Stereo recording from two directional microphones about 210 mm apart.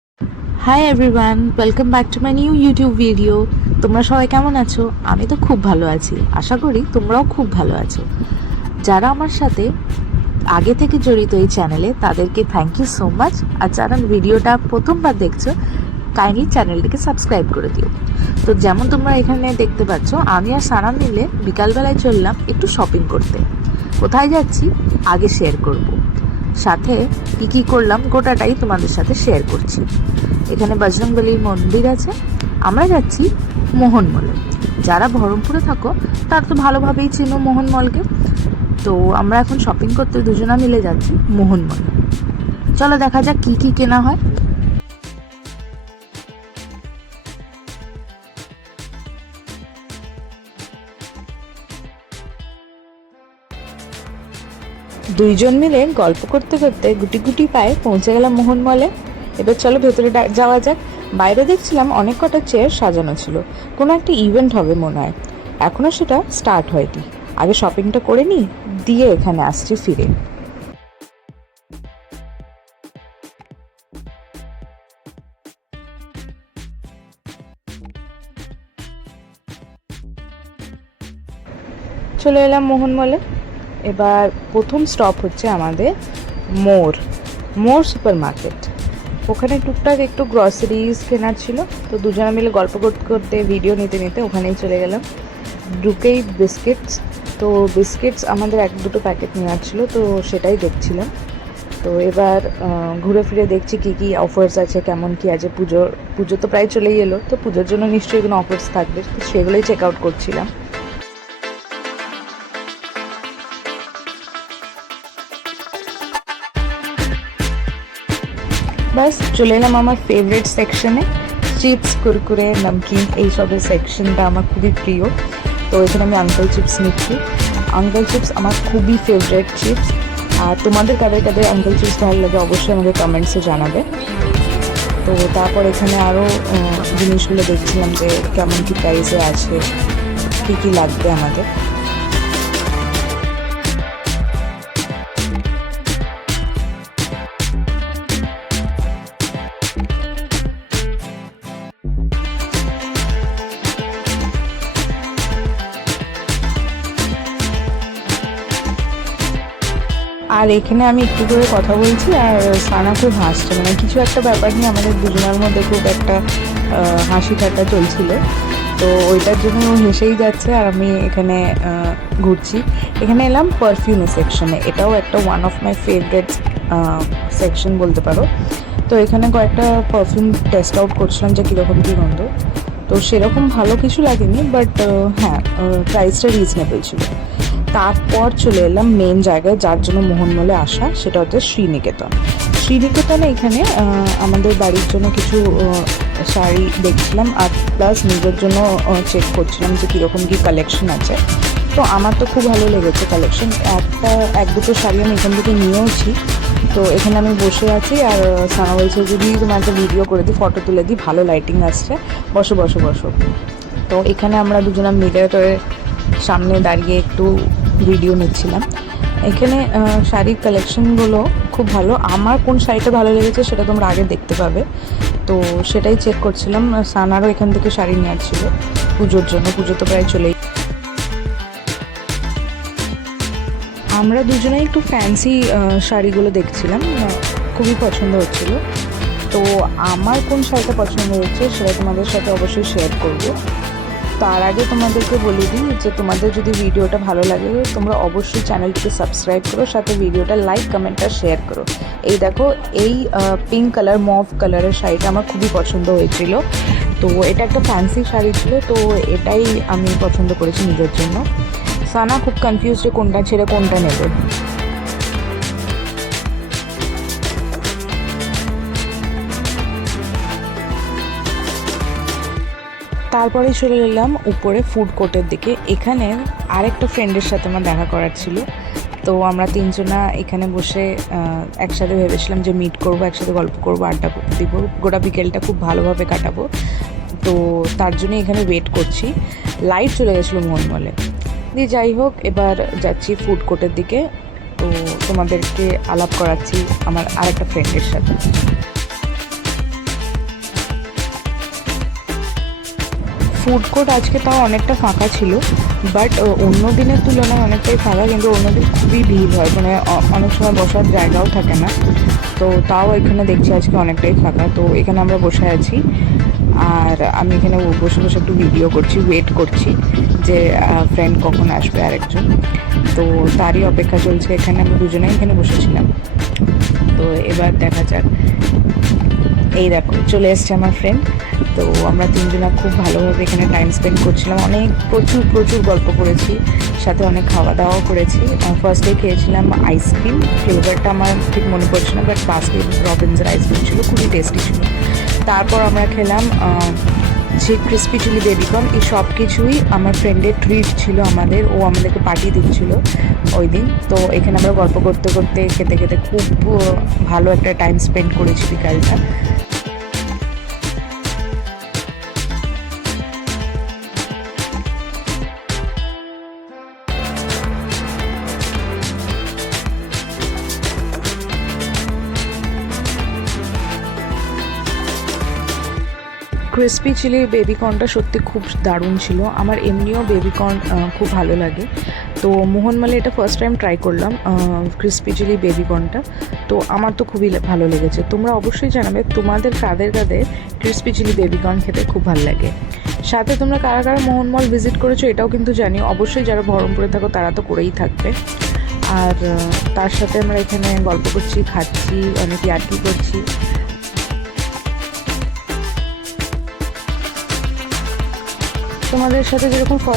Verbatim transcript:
Hi everyone, welcome back to my new YouTube video. তোমরা সবাই কেমন আছো? আমি তো খুব ভালো আছি, আশা করি তোমরাও খুব ভালো আছো। যারা আমার সাথে আগে থেকে জড়িত এই চ্যানেলে তাদেরকে থ্যাংক ইউ সো মাচ। আর যারা ভিডিওটা প্রথমবার দেখছো কাইন্ডলি চ্যানেলটিকে সাবস্ক্রাইব করে দিও। তো যেমন তোমরা এখানে দেখতে পাচ্ছ, আমি আর সানা মিলে বিকালবেলায় চললাম একটু শপিং করতে। কোথায় যাচ্ছি আগে শেয়ার করব, সাথে কী কী করলাম গোটাটাই তোমাদের সাথে শেয়ার করছি। এখানে বজরংবলীর মন্দির আছে, আমরা যাচ্ছি মোহনমলে। যারা বহরমপুরে থাকো তারা তো ভালোভাবেই চেনো মোহনমলকে। তো আমরা এখন শপিং করতে দুজনা মিলে যাচ্ছি মোহনমল। চলো দেখা যাক কী কী কেনা হয়। দুইজন মিলে গল্প করতে করতে গুটি গুটি পায়ে পৌঁছে গেলাম মোহনমলে। এবার চলো ভেতরে যাওয়া যাক। বাইরে দেখছিলাম অনেক কটা চেয়ার সাজানো ছিল, কোনো একটা ইভেন্ট হবে মনে হয়, এখনও সেটা স্টার্ট হয়নি। আগে শপিংটা করে নিই, দিয়ে এখানে আসছি ফিরে। চলে এলাম মোহনমলে। এবার প্রথম স্টপ হচ্ছে আমাদের মোর মোর সুপার মার্কেট। ওখানে টুকটাক একটু গ্রসারিজ কেনার ছিল, তো দুজনে মিলে গল্প করতে করতে ভিডিও নিতে নিতে ওখানেই চলে গেলাম। ঢুকেই বিস্কিটস, তো বিস্কিটস আমাদের এক দুটো প্যাকেট নেওয়ার ছিল, তো সেটাই দেখছিলাম। তো এবার ঘুরে ফিরে দেখছি কী কী অফার্স আছে, কেমন কী আছে। পুজোর পুজো তো প্রায় চলেই এলো, তো পুজোর জন্য নিশ্চয়ই কোনো অফার্স থাকবে, তো সেগুলোই চেক আউট করছিলাম। বাস চলে এলাম আমার ফেভারিট সেকশনে, চিপস, কুরকুরে, নমকিন, এইসবের সেকশনটা আমার খুবই প্রিয়। তো এখানে আমি আঙ্কেল চিপস নিচ্ছি। আঙ্কেল চিপস আমার খুবই ফেভারিট চিপস। আর তোমাদের কাদের কাদের আঙ্কেল চিপস ভালো লাগে অবশ্যই আমাকে কমেন্টসে জানাবে। তো তারপর এখানে আরও জিনিসগুলো দেখছিলাম যে কেমন কী প্রাইসে আছে, কী কী লাগবে আমাদের। আর এখানে আমি একটু করে কথা বলছি আর সানা খুব হাসছে, মানে কিছু একটা ব্যাপার নিয়ে আমাদের দুজনের মধ্যে খুব একটা হাসি ঠাট্টা চলছিল। তো ওইটার জন্য ও হেসেই যাচ্ছে আর আমি এখানে ঘুরছি। এখানে এলাম পারফিউমের সেকশনে, এটাও একটা one of my favourite section বলতে পারো। তো এখানে কয়েকটা পারফিউম টেস্ট আউট করছিলাম যে কীরকম কী গন্ধ। তো সেরকম ভালো কিছু লাগেনি, বাট হ্যাঁ প্রাইসটা রিজনেবল ছিল। তারপর চলে এলাম মেন জায়গায় যার জন্য মোহনমলে আসা, সেটা হচ্ছে শ্রীনিকেতন। শ্রীনিকেতনে এখানে আমাদের বাড়ির জন্য কিছু শাড়ি দেখছিলাম আর প্লাস নিজের জন্য চেক করছিলাম যে কীরকম কী কালেকশন আছে। তো আমার তো খুব ভালো লেগেছে কালেকশন, একটা এক দুটো শাড়ি আমি এখান থেকে নিয়েওছি। তো এখানে আমি বসে আছি আর সানা বলছে যদি তোমার একটা ভিডিও করে দিই, ফটো তুলে দিই, ভালো লাইটিং আসছে, বসো বসো বসো। তো এখানে আমরা দুজনা মিলে সামনে দাঁড়িয়ে একটু ভিডিও নিচ্ছিলাম। এখানে শাড়ির কালেকশনগুলো খুব ভালো। আমার কোন শাড়িটা ভালো লেগেছে সেটা তোমরা আগে দেখতে পাবে, তো সেটাই চেক করছিলাম। সানারও এখান থেকে শাড়ি নেওয়ার ছিল পুজোর জন্য, পুজো তো প্রায় চলেই। আমরা দুজনেই একটু ফ্যান্সি শাড়িগুলো দেখছিলাম, খুবই পছন্দ হচ্ছিল। তো আমার কোন শাড়িটা পছন্দ হচ্ছে সেটা তোমাদের সাথে অবশ্যই শেয়ার করবো। তার আগে তোমাদেরকে বলে দিই যে তোমাদের যদি ভিডিওটা ভালো লাগে তোমরা অবশ্যই চ্যানেলটিকে সাবস্ক্রাইব করো, সাথে ভিডিওটা লাইক কমেন্ট আর শেয়ার করো। এই দেখো, এই পিঙ্ক কালার মভ কালারের শাড়িটা আমার খুবই পছন্দ হয়েছিল। তো এটা একটা ফ্যান্সি শাড়ি ছিল, তো এটাই আমি পছন্দ করেছি নিজের জন্য। সানা খুব কনফিউজ যে কোনটা ছেড়ে কোনটা নেবে। তারপরে চলে গেলাম উপরে ফুড কোর্টের দিকে। এখানে আরেকটা ফ্রেন্ডের সাথে আমার দেখা করার ছিল, তো আমরা তিনজনা এখানে বসে একসাথে ভেবেছিলাম যে মিট করবো, একসাথে গল্প করবো, আড্ডা দিব, গোটা বিকেলটা খুব ভালোভাবে কাটাবো। তো তার জন্য এখানে ওয়েট করছি। লাইট চলে গেছিলো মনমলে দিয়ে। যাই হোক, এবার যাচ্ছি ফুড কোর্টের দিকে। তো তোমাদেরকে আলাপ করাচ্ছি আমার আরেকটা ফ্রেন্ডের সাথে। ফুড কোর্ট আজকে তাও অনেকটা ফাঁকা ছিল, বাট অন্য দিনের তুলনায় অনেকটাই ফাঁকা, কিন্তু অন্যদিন খুবই ভিড় হয়, মানে অনেক সময় বসার জায়গাও থাকে না। তো তাও এখানে দেখছি আজকে অনেকটাই ফাঁকা। তো এখানে আমরা বসে আছি, আর আমি এখানে বসে বসে একটু ভিডিও করছি, ওয়েট করছি যে ফ্রেন্ড কখন আসবে আরেকজন। তো তারই অপেক্ষা চলছে। এখানে আমরা দুজনেই এখানে বসেছিলাম। তো এবার দেখা যাক। এই দেখো, চলে এসছে আমার ফ্রেন্ড। তো আমরা তিনজনা খুব ভালোভাবে এখানে টাইম স্পেন্ড করছিলাম, অনেক প্রচুর প্রচুর গল্প করেছি, সাথে অনেক খাওয়া দাওয়াও করেছি। ফার্স্টে খেয়েছিলাম আইসক্রিম, ফ্লেভারটা আমার ঠিক মনে পড়ছে না, বাট বাস্কিন রবিন্সের আইসক্রিম ছিল, খুবই টেস্টি ছিল। তারপর আমরা খেলাম যে ক্রিসপি চিলি বেবিকর্ন। এই সব কিছুই আমার ফ্রেন্ডের ট্রিট ছিল আমাদের, ও আমাদেরকে পাঠিয়ে দিচ্ছিল ওই দিন। তো এখানে আমরা গল্প করতে করতে খেতে খেতে খুব ভালো একটা টাইম স্পেন্ড করেছি বিকালটা। ক্রিসপি চিলি বেবিকর্নটা সত্যি খুব দারুণ ছিল। আমার এমনিও বেবিকর্ন খুব ভালো লাগে। তো মোহনমালে এটা ফার্স্ট টাইম ট্রাই করলাম ক্রিসপি চিলি বেবিকর্নটা। তো আমার তো খুবই ভালো লেগেছে। তোমরা অবশ্যই জানাবে তোমাদের কাদের কাদের ক্রিসপি চিলি বেবিকর্ন খেতে খুব ভালো লাগে। সাথে তোমরা কারা কারা মোহনমল ভিজিট করেছো এটাও কিন্তু জানিও। অবশ্যই যারা বহরমপুরে থাকো তারা তো করেই থাকবে। আর তার সাথে আমরা এখানে গল্প করছি, খাচ্ছি, অনেক ইয়ার্কি করছি। তোমাদের সাথে যেরকম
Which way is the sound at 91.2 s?
15° right (ahead or behind).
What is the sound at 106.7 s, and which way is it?
Speech, 15° right (ahead or behind).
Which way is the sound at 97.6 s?
Centre (ahead or behind).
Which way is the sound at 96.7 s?
15° right (ahead or behind).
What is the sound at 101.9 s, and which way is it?
Speech, 10° right (ahead or behind).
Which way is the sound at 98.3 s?
15° right (ahead or behind).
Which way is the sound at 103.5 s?
15° right (ahead or behind).